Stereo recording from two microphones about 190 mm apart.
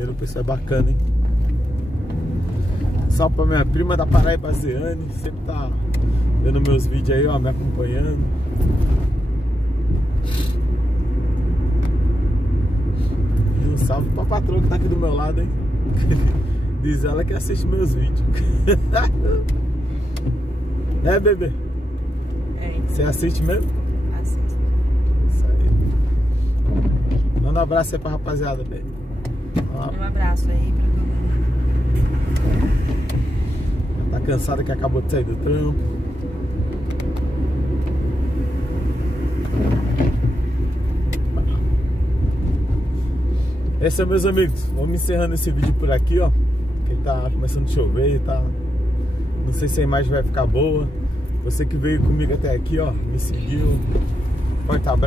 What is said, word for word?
O pessoal é bacana, hein? Salve pra minha prima da Paraíba, Zeane, sempre tá vendo meus vídeos aí, ó, me acompanhando. E um salve pra patroa que tá aqui do meu lado, hein? Diz ela que assiste meus vídeos. Né, bebê? É. Você assiste mesmo? Assisto. Isso aí. Manda um abraço aí pra rapaziada, bebê. Um abraço aí pra todo mundo. Tá cansada que acabou de sair do trampo. Esse é, meus amigos, vamos encerrando esse vídeo por aqui, ó. Que tá começando a chover, tá? Não sei se a imagem vai ficar boa. Você que veio comigo até aqui, ó, me seguiu. Forte abraço.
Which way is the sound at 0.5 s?
20° left (ahead or behind).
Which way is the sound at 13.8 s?
20° left (ahead or behind).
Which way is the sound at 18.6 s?
30° left (ahead or behind).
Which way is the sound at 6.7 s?
25° left (ahead or behind).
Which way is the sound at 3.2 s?
20° left (ahead or behind).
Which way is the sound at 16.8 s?
30° left (ahead or behind).